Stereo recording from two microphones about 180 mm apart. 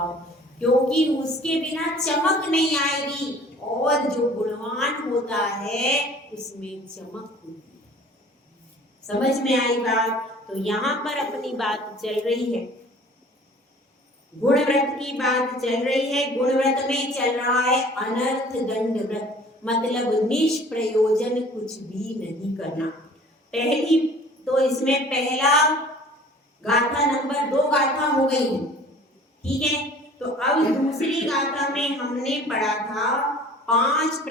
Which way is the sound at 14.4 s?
Centre (ahead or behind).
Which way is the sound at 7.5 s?
40° left (ahead or behind).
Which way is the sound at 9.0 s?
Centre (ahead or behind).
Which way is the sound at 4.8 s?
5° left (ahead or behind).